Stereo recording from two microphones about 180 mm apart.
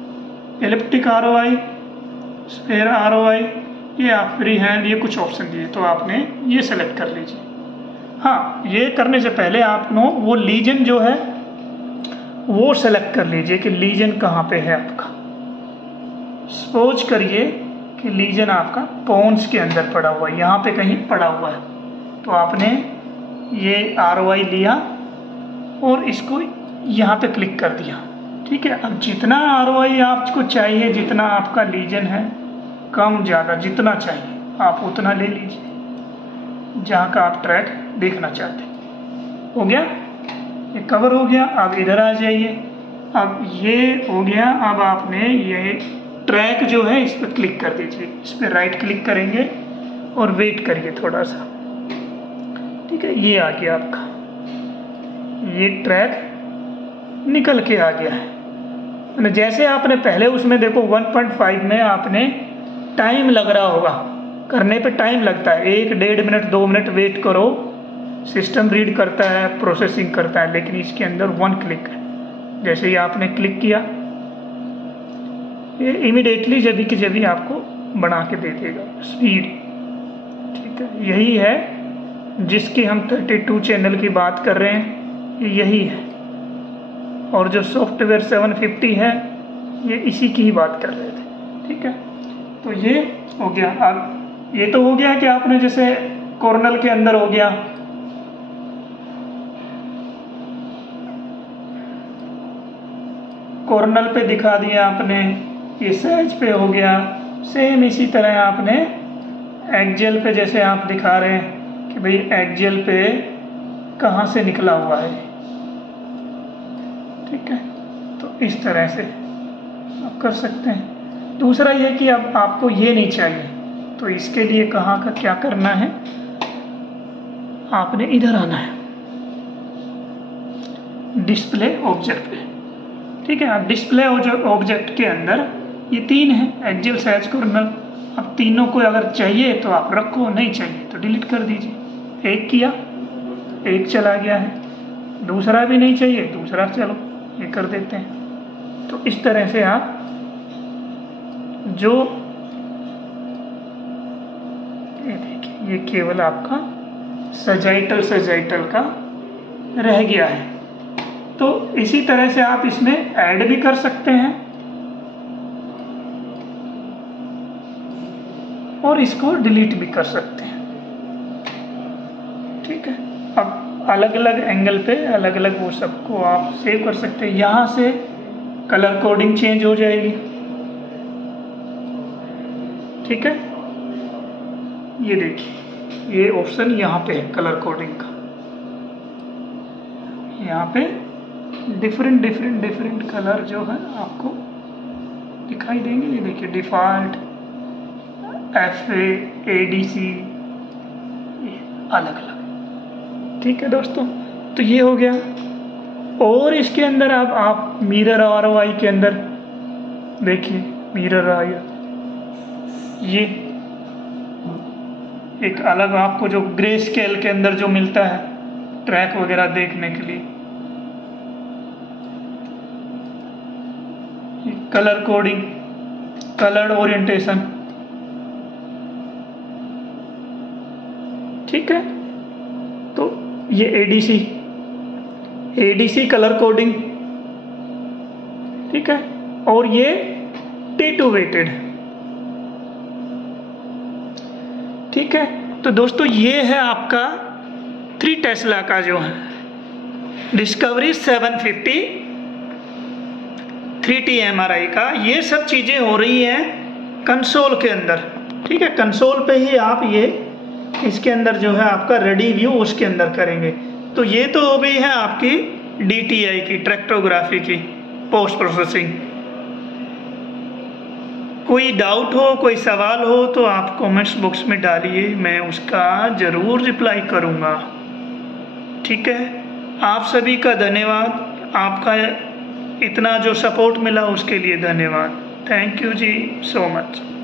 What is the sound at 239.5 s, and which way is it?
Speech, 10° left (ahead or behind).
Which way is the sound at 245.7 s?
5° left (ahead or behind).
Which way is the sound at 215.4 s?
5° left (ahead or behind).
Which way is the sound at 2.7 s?
Centre (ahead or behind).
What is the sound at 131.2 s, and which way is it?
A woman's voice, 5° left (ahead or behind).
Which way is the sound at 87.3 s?
10° left (ahead or behind).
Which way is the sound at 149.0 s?
10° left (ahead or behind).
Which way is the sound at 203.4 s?
10° left (ahead or behind).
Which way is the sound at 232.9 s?
15° left (ahead or behind).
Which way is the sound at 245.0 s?
15° left (ahead or behind).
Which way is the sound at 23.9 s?
Centre (ahead or behind).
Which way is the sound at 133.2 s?
5° left (ahead or behind).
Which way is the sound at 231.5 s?
10° left (ahead or behind).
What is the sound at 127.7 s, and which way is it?
A woman's voice, centre (ahead or behind).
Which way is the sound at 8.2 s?
Centre (ahead or behind).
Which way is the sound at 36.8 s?
10° left (ahead or behind).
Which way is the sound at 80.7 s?
10° left (ahead or behind).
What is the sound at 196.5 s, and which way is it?
A man's voice, centre (ahead or behind).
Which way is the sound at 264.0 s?
5° left (ahead or behind).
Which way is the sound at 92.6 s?
10° left (ahead or behind).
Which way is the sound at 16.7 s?
10° left (ahead or behind).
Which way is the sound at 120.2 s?
15° left (ahead or behind).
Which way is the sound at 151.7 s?
10° left (ahead or behind).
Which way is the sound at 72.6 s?
10° left (ahead or behind).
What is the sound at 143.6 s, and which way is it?
A woman's voice, 5° left (ahead or behind).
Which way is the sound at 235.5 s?
15° left (ahead or behind).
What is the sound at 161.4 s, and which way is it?
A woman's voice, 10° left (ahead or behind).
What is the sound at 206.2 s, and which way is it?
A woman's voice, 5° left (ahead or behind).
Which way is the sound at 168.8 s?
15° left (ahead or behind).